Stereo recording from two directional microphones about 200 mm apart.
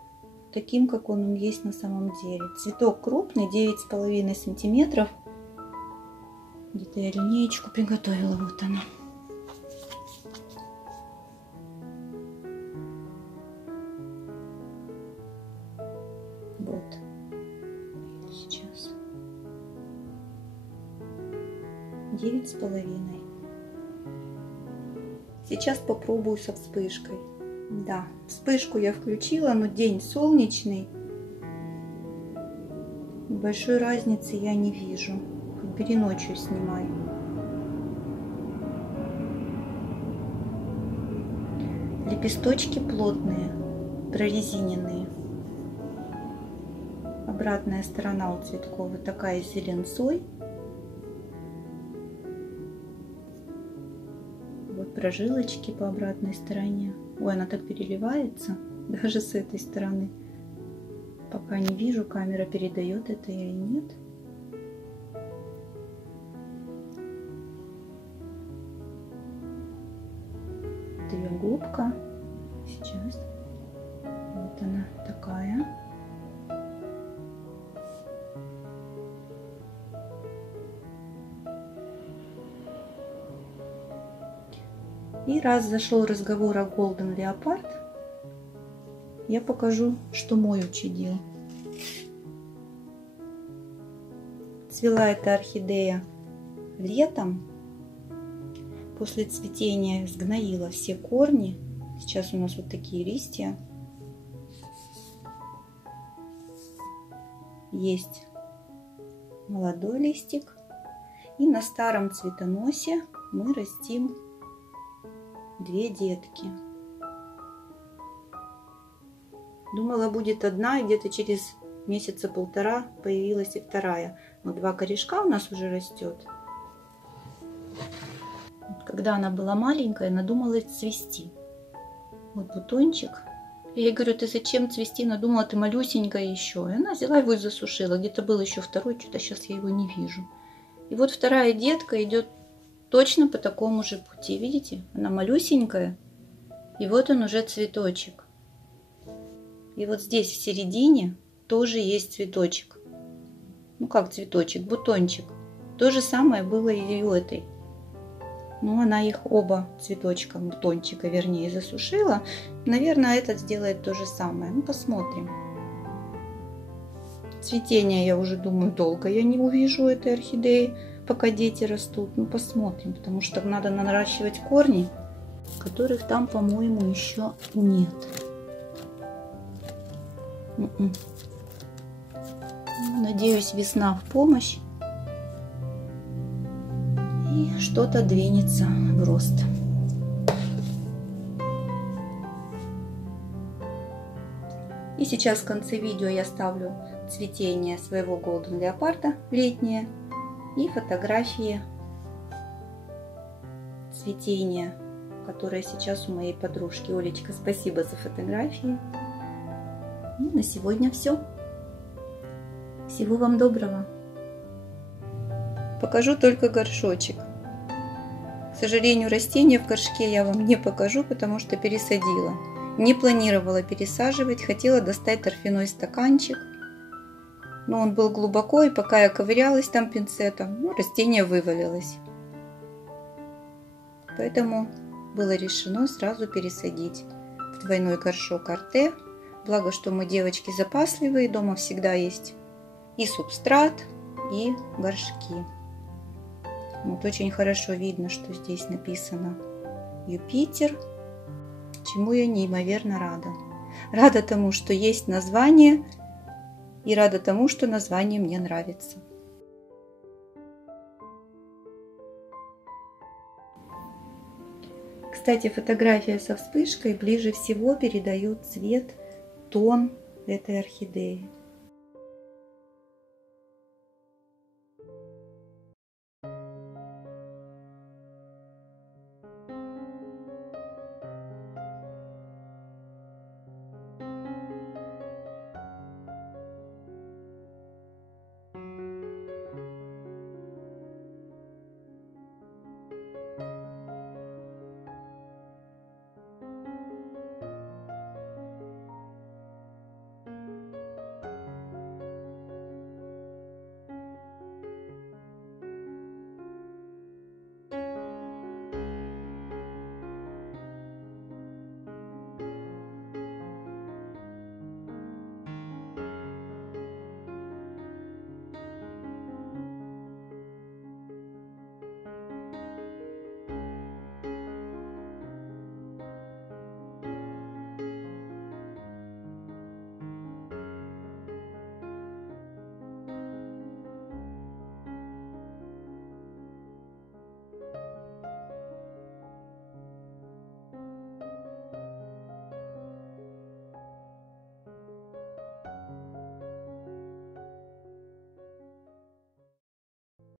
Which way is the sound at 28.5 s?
5° right (ahead or behind).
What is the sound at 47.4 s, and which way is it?
A woman's voice, 5° right (ahead or behind).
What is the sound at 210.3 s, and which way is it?
Speech, 10° right (ahead or behind).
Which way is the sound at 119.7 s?
Centre (ahead or behind).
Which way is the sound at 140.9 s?
Centre (ahead or behind).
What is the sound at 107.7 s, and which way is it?
Speech, 5° right (ahead or behind).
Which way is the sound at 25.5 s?
Centre (ahead or behind).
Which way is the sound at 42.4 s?
5° right (ahead or behind).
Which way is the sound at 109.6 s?
5° right (ahead or behind).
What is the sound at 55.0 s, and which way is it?
Speech, centre (ahead or behind).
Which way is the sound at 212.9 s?
10° right (ahead or behind).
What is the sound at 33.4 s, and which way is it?
A woman's voice, 5° right (ahead or behind).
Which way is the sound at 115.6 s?
5° right (ahead or behind).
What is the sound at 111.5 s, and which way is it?
A woman's voice, 5° right (ahead or behind).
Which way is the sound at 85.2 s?
5° right (ahead or behind).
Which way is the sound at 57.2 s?
Centre (ahead or behind).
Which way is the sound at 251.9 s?
Centre (ahead or behind).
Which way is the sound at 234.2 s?
Centre (ahead or behind).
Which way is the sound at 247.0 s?
Centre (ahead or behind).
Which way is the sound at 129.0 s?
5° right (ahead or behind).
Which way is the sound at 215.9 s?
Centre (ahead or behind).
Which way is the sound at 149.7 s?
5° right (ahead or behind).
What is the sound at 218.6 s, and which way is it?
Speech, centre (ahead or behind).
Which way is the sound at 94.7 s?
10° right (ahead or behind).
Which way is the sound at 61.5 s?
10° right (ahead or behind).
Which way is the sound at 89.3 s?
10° right (ahead or behind).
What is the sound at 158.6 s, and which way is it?
Speech, 5° right (ahead or behind).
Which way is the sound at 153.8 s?
Centre (ahead or behind).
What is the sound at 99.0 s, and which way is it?
A woman's voice, 5° right (ahead or behind).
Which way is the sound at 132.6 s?
5° right (ahead or behind).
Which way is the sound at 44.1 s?
5° right (ahead or behind).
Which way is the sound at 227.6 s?
Centre (ahead or behind).